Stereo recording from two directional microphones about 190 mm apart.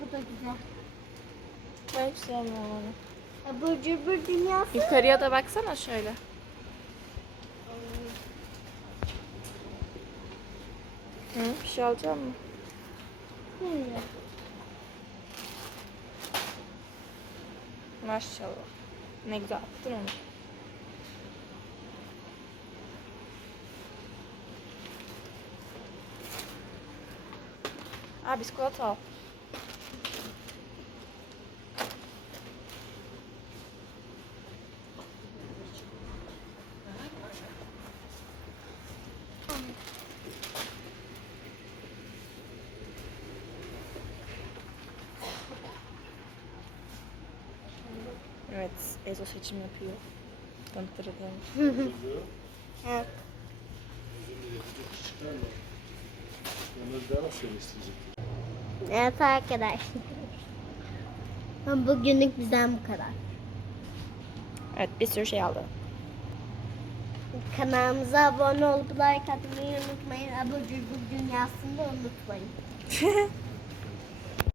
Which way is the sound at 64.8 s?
5° left (ahead or behind).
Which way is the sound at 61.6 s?
20° left (ahead or behind).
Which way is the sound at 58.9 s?
5° right (ahead or behind).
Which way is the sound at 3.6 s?
20° right (ahead or behind).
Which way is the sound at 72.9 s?
Centre (ahead or behind).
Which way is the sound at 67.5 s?
5° right (ahead or behind).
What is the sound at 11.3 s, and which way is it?
A woman's voice, 10° right (ahead or behind).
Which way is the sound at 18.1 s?
Centre (ahead or behind).